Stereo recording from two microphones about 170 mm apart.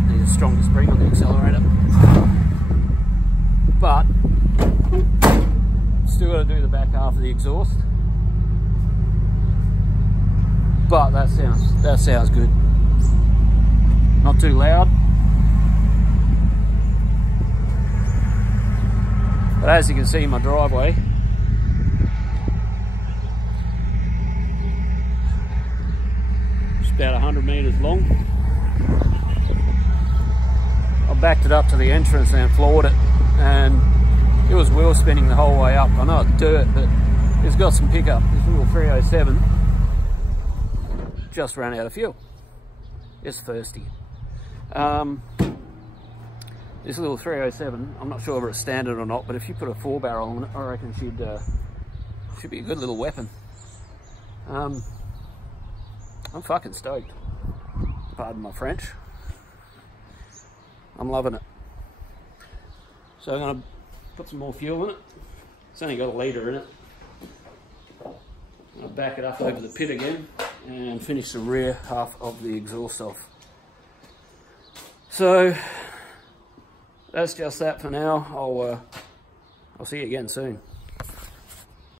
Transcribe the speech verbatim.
Need a stronger spring on the accelerator. But still got to do the back half of the exhaust. But that sounds that sounds good. Not too loud. But as you can see in my driveway, it's about one hundred metres long. I backed it up to the entrance and floored it, and it was wheel spinning the whole way up. I know it's dirt, but it's got some pickup. This little three oh seven just ran out of fuel. It's thirsty. Um, this little three oh seven, I'm not sure whether it's standard or not, but if you put a four barrel on it, I reckon she'd uh, should be a good little weapon. Um, I'm fucking stoked. Pardon my French. I'm loving it. So I'm gonna put some more fuel in it. It's only got a litre in it. I'll back it up over the pit again and finish the rear half of the exhaust off. So that's just that for now. I'll uh, I'll see you again soon.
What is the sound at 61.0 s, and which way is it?
Speech, 10° left (ahead or behind).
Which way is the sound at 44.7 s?
5° left (ahead or behind).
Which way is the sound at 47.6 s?
10° left (ahead or behind).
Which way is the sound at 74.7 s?
5° left (ahead or behind).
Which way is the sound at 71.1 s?
35° left (ahead or behind).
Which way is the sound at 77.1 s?
5° left (ahead or behind).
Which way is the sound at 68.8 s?
60° left (ahead or behind).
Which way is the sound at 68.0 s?
10° right (ahead or behind).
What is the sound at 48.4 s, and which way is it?
A man's voice, 10° right (ahead or behind).